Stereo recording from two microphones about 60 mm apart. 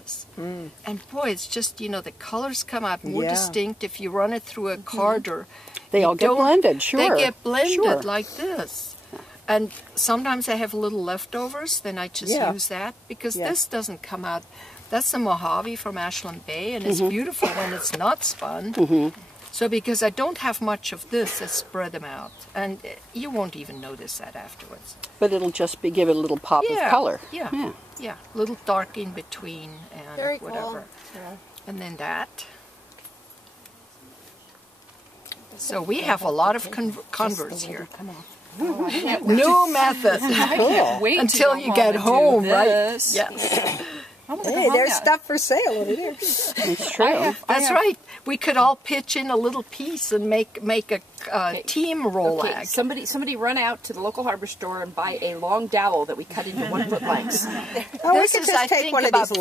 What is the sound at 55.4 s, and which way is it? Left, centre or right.
Speech, right.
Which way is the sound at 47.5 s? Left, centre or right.
Centre.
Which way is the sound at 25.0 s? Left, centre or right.
Centre.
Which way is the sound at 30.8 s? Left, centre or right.
Centre.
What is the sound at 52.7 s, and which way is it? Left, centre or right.
Speech, right.